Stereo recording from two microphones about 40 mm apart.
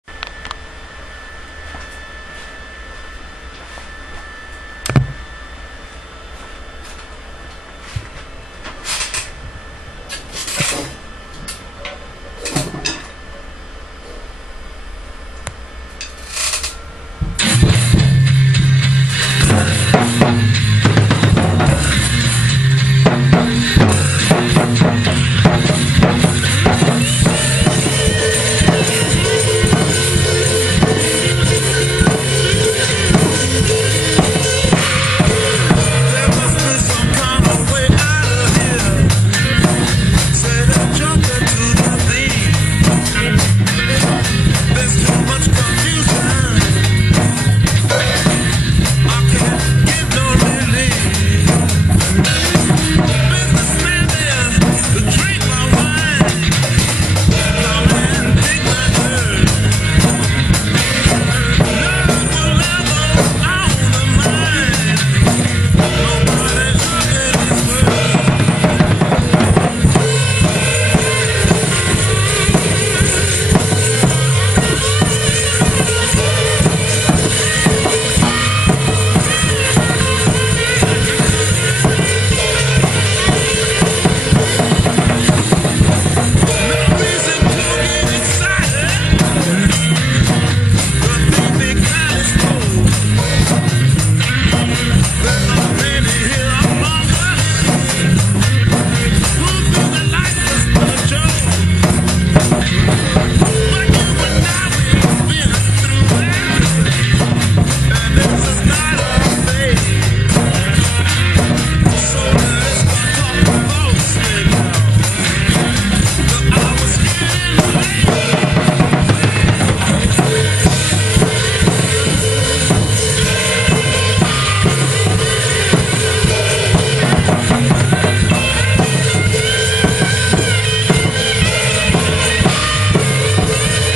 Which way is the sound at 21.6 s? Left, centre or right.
Right.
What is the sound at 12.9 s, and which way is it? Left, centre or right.
Tick-tock, centre.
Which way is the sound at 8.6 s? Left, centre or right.
Centre.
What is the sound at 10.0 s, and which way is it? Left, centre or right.
Rub, centre.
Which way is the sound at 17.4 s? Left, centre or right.
Right.